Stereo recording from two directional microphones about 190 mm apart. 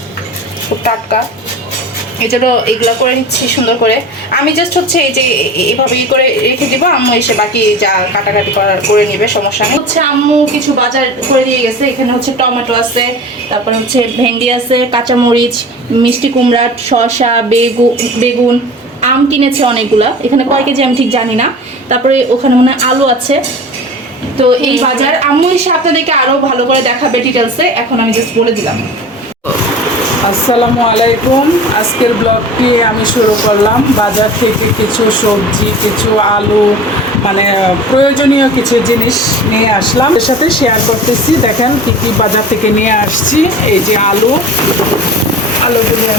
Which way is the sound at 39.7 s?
25° left (ahead or behind).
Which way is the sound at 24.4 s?
30° right (ahead or behind).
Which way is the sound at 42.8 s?
40° left (ahead or behind).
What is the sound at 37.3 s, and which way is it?
Speech, 30° left (ahead or behind).